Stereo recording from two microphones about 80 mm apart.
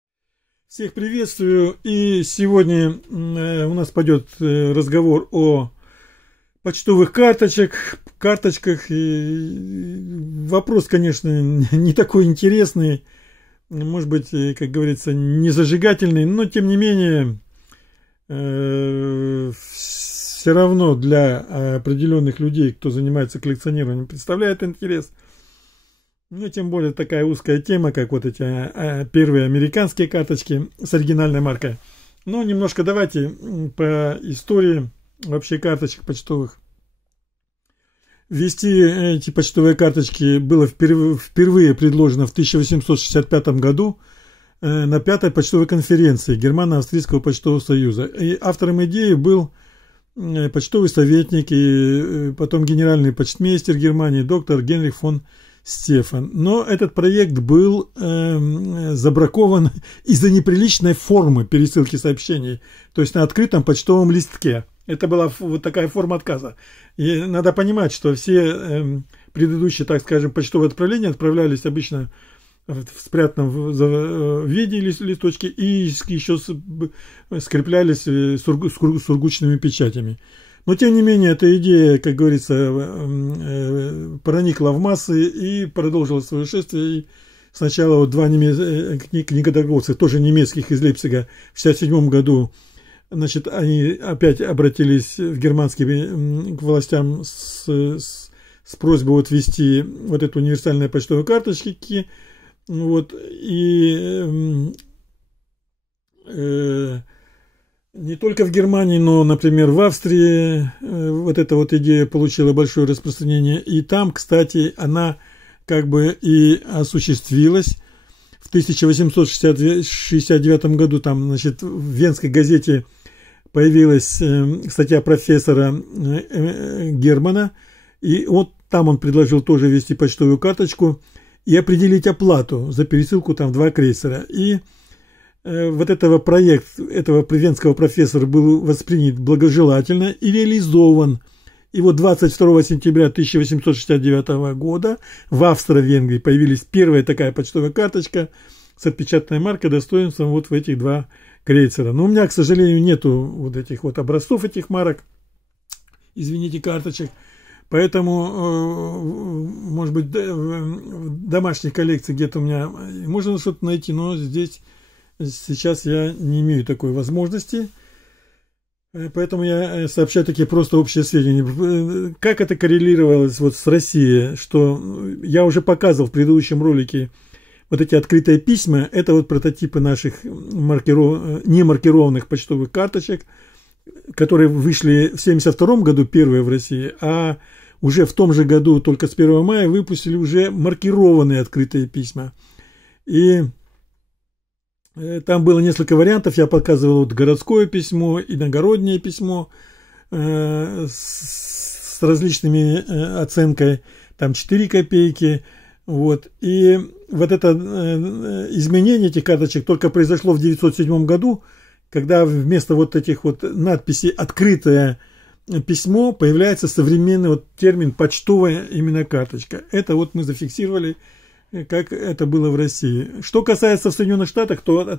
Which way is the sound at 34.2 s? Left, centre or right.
Centre.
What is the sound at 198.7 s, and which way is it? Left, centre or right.
Speech, left.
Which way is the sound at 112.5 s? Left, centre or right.
Left.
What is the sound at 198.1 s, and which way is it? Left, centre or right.
Speech, left.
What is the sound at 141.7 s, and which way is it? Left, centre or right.
Speech, left.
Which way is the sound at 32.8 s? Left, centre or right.
Centre.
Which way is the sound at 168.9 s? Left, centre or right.
Left.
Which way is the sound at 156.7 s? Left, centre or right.
Left.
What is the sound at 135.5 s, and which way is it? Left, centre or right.
Speech, left.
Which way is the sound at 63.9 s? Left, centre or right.
Left.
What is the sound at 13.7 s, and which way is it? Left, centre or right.
Speech, left.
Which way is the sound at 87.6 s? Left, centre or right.
Left.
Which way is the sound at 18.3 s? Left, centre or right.
Left.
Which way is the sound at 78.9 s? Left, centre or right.
Left.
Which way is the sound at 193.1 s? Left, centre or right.
Left.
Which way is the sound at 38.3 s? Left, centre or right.
Left.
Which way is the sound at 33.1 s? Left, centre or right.
Right.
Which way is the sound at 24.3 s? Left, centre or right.
Left.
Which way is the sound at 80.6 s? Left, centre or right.
Left.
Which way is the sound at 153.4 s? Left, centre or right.
Left.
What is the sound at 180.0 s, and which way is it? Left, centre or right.
Speech, left.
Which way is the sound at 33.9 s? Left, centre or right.
Centre.